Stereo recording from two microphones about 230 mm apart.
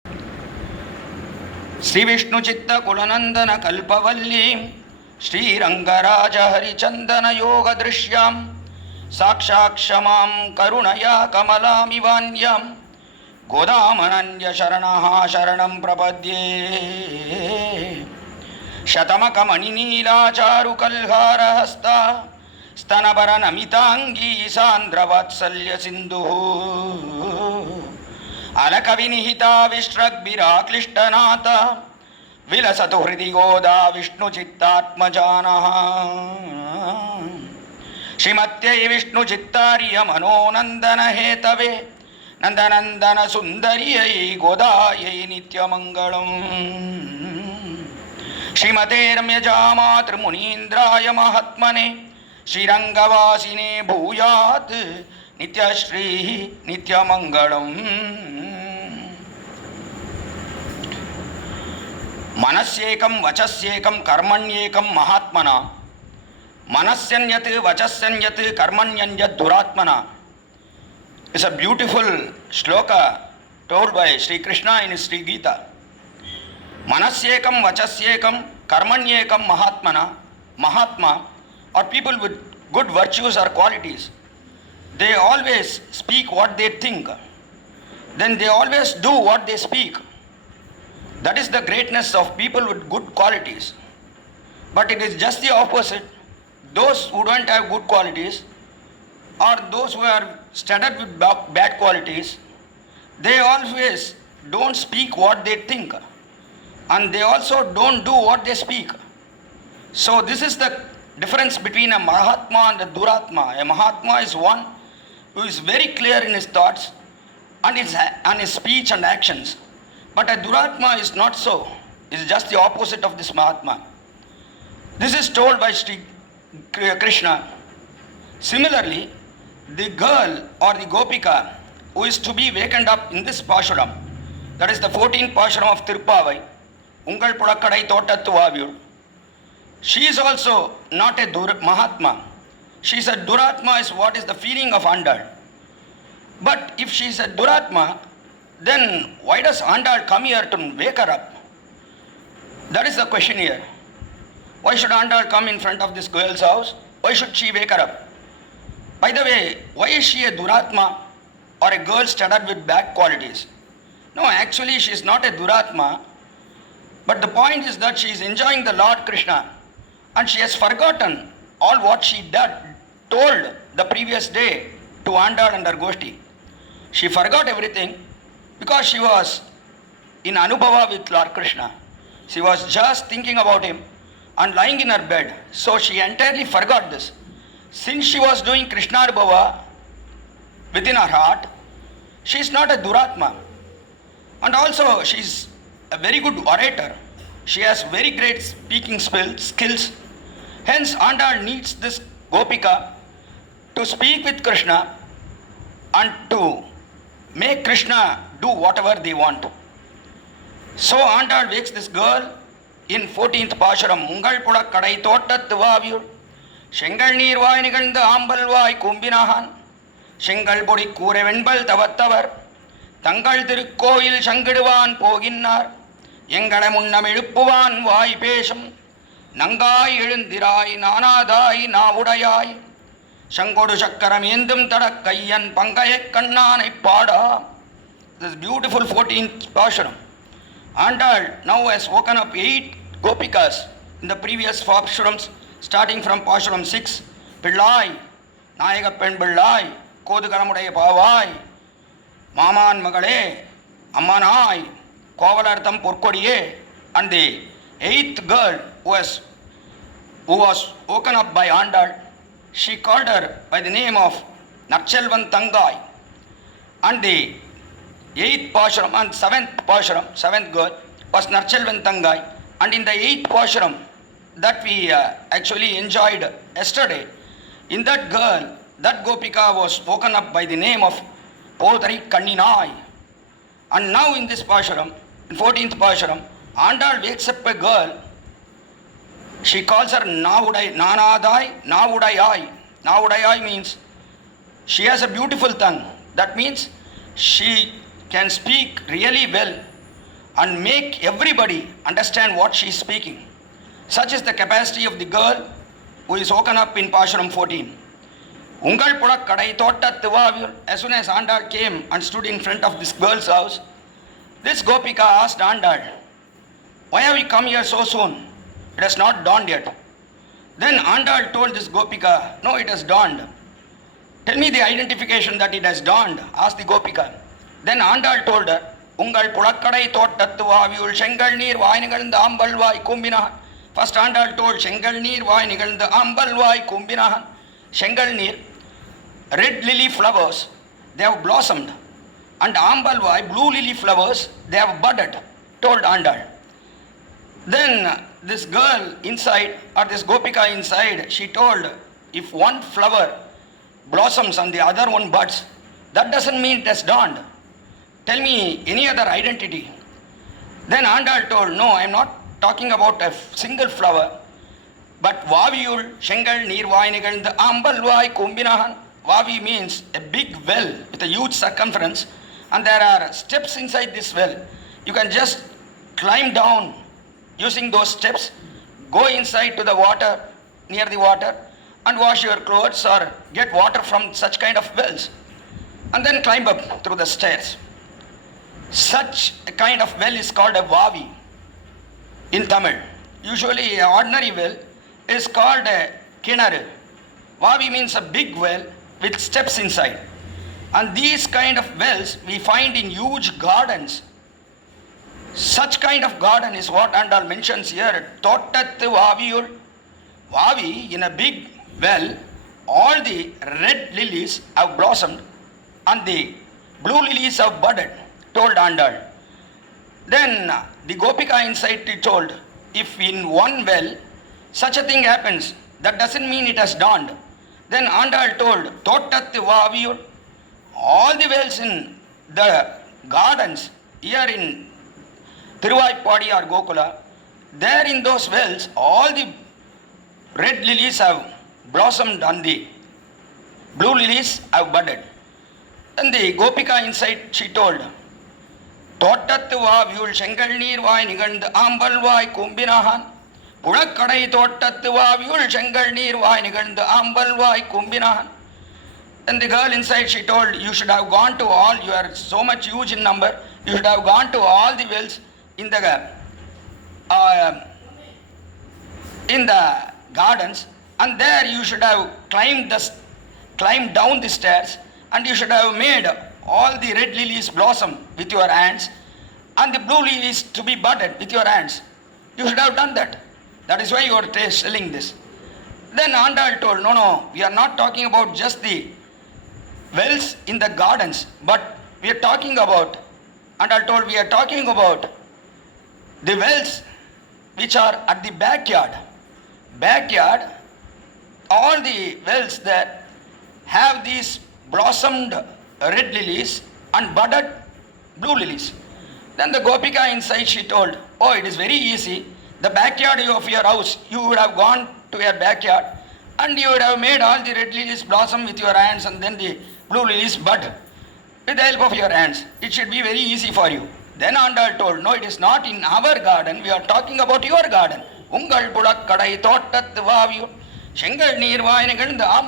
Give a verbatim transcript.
श्री विष्णुचित्त कुलनंदन कल्पवल्ली श्रीरंगराज हरिचंदन योग दृश्यां साक्षाक्षमां करुणया कमलामिवान्यां गोदामनन्य शरणः शरणं प्रपद्ये। शतमकमणिनीलाचारुकल्हारहस्ता स्तनभरनमितांगी सान्द्रवात्सल्य सिन्धुः अलकविनिहिता विश्रग्भिराक्लिष्टनाथा विलसतु हृदि गोदा विष्णुचित्तात्मजानः। श्रीमत्यै विष्णुचित्तार्य मनोनन्दन हेतवे नन्दनन्दन सुन्दर्यै गोदायै नित्यमङ्गलम्। श्रीमते रम्यजामातृमुनीन्द्राय महात्मने श्रीरङ्गवासिने भूयात् नित्यश्रीः नित्यमङ्गलम्। मनस्येकं वचस्येकं कर्मण्येकं महात्मना मनस्यन्यत् वचस्यन्यत् कर्मण्यन्यत् दुरात्मना is a beautiful shloka told by Sri Krishna in Sri Gita. Manasyekam vachasyekam karmanyekam mahatmana. Mahatma or people with good virtues or qualities, they always speak what they think, then they always do what they speak. That is the greatness of people with good qualities. But it is just the opposite. Those who don't have good qualities or those who are studded with bad qualities, they always don't speak what they think and they also don't do what they speak. So this is the difference between a Mahatma and a Duratma. A Mahatma is one who is very clear in his thoughts and his, and his speech and actions. But a Duratma is not so. It's just the opposite of this Mahatma. This is told by Sri Krishna. Similarly, the girl or the Gopika who is to be wakened up in this Pashuram, that is the fourteenth Pashuram of Tirupavai, Ungal Pudakkadai Thottattu Vaviyul, she is also not a Dur- Mahatma. She is a Duratma, is what is the feeling of Andal. But if she is a Duratma, then why does Andal come here to wake her up? That is the question here. Why should Andal come in front of this girl's house? Why should she wake her up? By the way, why is she a Duratma or a girl studded with bad qualities? No, actually she is not a Duratma. But the point is that she is enjoying the Lord Krishna and she has forgotten all what she did, told the previous day to Andal and her Goshti. She forgot everything because she was in Anubhava with Lord Krishna. She was just thinking about him and lying in her bed. So she entirely forgot this. Since she was doing Krishna Anubhava within her heart, she is not a Duratma. And also she is a very good orator. She has very great speaking skills. Hence Andal needs this Gopika to speak with Krishna and to make Krishna do whatever they want. So Andal wakes this girl in fourteenth Pashuram. Mungal Pudakkadai Thottattu Vaviyul Shengal Neervai Niganda Ambalvai Kumbinahan Shengal Podi Kure Venbal Tavattavar Tangal Tirukkoyil Shangiduvan Poginnar Engala Munnam Eluppuvan Vai Pesham Nangai Elundirai Nanadai Navudayai Shangodu Shakkaram Endum Tadakkayan Pangayek Kannanai Pada. This beautiful fourteenth Pashuram. Andal now has woken up eight Gopikas in the previous Pashurams, starting from Pashuram six, Pillai, Nayagappan Pillai, Kodukaramuடைய Pavai, Maman Magale, Ammanai, Kovalartham Purkodiye, and the eighth girl who was, who was woken up by Andal, she called her by the name of Narchelvan Tangai. And the eighth Pashuram and seventh Pashuram, seventh girl, was Narchelvan Tangai. And in the eighth Pashuram that we uh, actually enjoyed yesterday, in that girl, that Gopika was spoken up by the name of Podari Kanninai. And now in this Pashuram, in fourteenth Pashuram, Andal wakes up a girl. She calls her Navudai, Nanadai, Navudayai. Navudayai means she has a beautiful tongue. That means she can speak really well and make everybody understand what she is speaking. Such is the capacity of the girl who is woken up in Pashuram fourteen. Ungal Pudak Kadai Thotta Tivavur, as soon as Andal came and stood in front of this girl's house, this Gopika asked Andal, why have you come here so soon? It has not dawned yet. Then Andal told this Gopika, no, it has dawned. Tell me the identification that it has dawned, asked the Gopika. Then Andal told her, Ungal Pudakkadai Thottattuvavul Shengal Neer Vainigalanda Ambalvai Kumbinahan. First Andal told Shengal Neer Vainigalanda Ambalvai Kumbinahan. Shengal Neer, red lily flowers, they have blossomed. And Ambalvai, blue lily flowers, they have budded, told Andal. Then this girl inside, or this Gopika inside, she told, if one flower blossoms and the other one buds, that doesn't mean it has dawned. Tell me any other identity. Then Andal told, no, I am not talking about a single flower, but Vaviyul, Shengal, Neervainigal, the Ambalvai, Kumbinahan. Vavi means a big well with a huge circumference, and there are steps inside this well. You can just climb down using those steps, go inside to the water, near the water, and wash your clothes or get water from such kind of wells, and then climb up through the stairs. Such a kind of well is called a Vavi in Tamil. Usually an ordinary well is called a Kinaru. Vavi means a big well with steps inside. And these kind of wells we find in huge gardens. Such kind of garden is what Andal mentions here. Thottatu Vaviyul. Vavi, in a big well, all the red lilies have blossomed and the blue lilies have budded, told Andal. Then the Gopika inside told, if in one well such a thing happens, that doesn't mean it has dawned. Then Andal told, Thottatu Vaviyul. All the wells in the gardens here in Tiruvaippadi or Gokula, there in those wells, all the red lilies have blossomed and the blue lilies have budded. And the Gopika inside, she told, Thottatu Vaviyul Shengal Neervai Nigand Ambalvai Kumbinahan. Pudakkadai Thottatu Vaviyul Shengal Neervai Nigand Ambalvai Kumbinahan. Then the girl inside, she told, you should have gone to all, you are so much huge in number, you should have gone to all the wells in the uh, in the gardens, and there you should have climbed the climbed down the stairs, and you should have made all the red lilies blossom with your hands and the blue lilies to be budded with your hands. You should have done that. That is why you are telling this. Then Andal told, no, no, we are not talking about just the wells in the gardens, but we are talking about, Andal told, we are talking about the wells which are at the backyard. Backyard, all the wells that have these blossomed red lilies and budded blue lilies. Then the Gopika inside, she told, oh, it is very easy. The backyard of your house, you would have gone to your backyard and you would have made all the red lilies blossom with your hands and then the blue lilies bud with the help of your hands. It should be very easy for you. Then Andal told, no, it is not in our garden. We are talking about your garden. Ungal Pudakkadai Thottatu Vaviyul Shengal Neervai Nigand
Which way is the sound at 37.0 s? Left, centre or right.
Right.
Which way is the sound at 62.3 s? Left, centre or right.
Right.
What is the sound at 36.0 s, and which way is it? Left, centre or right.
A man's voice, right.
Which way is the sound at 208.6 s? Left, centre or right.
Right.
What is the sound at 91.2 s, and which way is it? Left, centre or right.
A man's voice, right.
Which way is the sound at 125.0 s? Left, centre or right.
Right.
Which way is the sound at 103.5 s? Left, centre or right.
Right.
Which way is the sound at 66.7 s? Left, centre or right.
Right.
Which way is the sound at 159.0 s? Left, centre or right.
Right.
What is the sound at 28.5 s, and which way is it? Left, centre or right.
A man's voice, right.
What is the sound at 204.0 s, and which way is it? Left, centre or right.
A man's voice, right.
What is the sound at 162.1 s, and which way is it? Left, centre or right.
A man's voice, right.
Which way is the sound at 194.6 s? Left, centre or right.
Right.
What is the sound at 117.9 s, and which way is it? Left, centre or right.
A man's voice, right.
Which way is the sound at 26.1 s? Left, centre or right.
Right.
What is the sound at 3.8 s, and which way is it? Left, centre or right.
Speech, right.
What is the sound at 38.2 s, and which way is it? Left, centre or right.
A man's voice, right.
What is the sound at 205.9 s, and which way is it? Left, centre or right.
A man's voice, right.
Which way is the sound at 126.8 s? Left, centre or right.
Right.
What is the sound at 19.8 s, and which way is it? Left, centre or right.
A man's voice, right.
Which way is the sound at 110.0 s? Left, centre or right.
Right.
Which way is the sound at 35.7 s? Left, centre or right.
Right.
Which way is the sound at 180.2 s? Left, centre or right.
Right.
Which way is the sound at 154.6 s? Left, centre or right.
Right.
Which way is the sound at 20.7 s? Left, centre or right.
Right.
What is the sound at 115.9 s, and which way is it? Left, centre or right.
A man's voice, right.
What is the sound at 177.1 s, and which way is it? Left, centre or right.
A man's voice, right.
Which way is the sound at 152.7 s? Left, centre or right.
Right.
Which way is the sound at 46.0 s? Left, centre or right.
Right.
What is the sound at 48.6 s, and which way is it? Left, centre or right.
Speech, right.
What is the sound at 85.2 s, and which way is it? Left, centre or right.
A man's voice, right.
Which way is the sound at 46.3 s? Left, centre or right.
Right.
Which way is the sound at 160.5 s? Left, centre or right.
Right.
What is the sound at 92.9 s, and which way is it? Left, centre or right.
A man's voice, right.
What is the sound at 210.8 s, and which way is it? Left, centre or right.
A man's voice, right.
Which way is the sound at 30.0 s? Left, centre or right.
Right.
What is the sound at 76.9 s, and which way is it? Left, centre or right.
A man's voice, right.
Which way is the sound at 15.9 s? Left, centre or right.
Right.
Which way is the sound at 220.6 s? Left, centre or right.
Right.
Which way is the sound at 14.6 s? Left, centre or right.
Right.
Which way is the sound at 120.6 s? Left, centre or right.
Right.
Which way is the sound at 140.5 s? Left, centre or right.
Right.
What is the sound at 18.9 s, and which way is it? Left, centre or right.
A man's voice, right.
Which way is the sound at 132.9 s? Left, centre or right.
Right.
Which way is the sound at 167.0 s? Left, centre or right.
Right.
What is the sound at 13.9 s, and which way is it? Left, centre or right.
Speech, right.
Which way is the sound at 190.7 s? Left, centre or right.
Right.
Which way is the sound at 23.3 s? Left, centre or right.
Right.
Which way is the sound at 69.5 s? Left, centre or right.
Right.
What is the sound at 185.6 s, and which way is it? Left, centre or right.
A man's voice, right.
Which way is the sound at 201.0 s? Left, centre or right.
Right.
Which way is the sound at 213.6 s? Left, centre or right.
Right.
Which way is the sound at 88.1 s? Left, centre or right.
Right.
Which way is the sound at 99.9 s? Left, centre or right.
Right.